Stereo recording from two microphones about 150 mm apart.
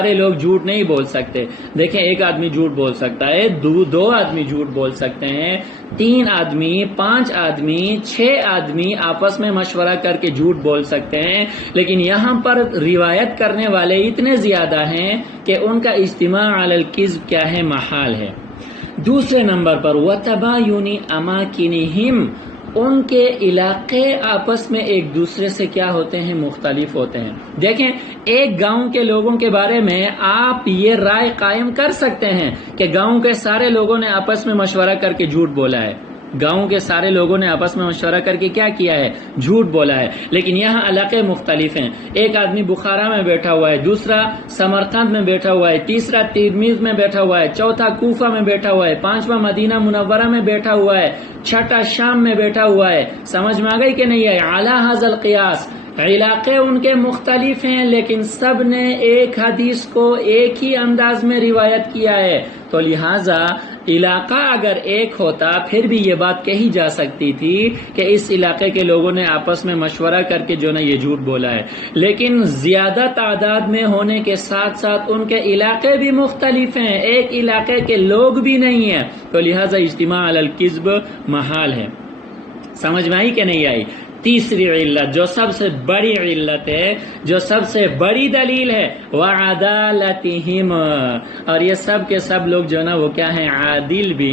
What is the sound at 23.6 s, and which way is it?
Speech, 30° right (ahead or behind).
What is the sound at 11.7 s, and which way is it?
A man's voice, 35° right (ahead or behind).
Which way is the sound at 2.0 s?
35° right (ahead or behind).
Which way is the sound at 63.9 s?
35° right (ahead or behind).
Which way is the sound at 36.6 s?
30° right (ahead or behind).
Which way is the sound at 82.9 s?
35° right (ahead or behind).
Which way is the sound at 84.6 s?
40° right (ahead or behind).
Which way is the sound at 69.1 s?
25° right (ahead or behind).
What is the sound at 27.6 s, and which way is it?
Speech, 35° right (ahead or behind).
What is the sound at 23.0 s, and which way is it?
Speech, 30° right (ahead or behind).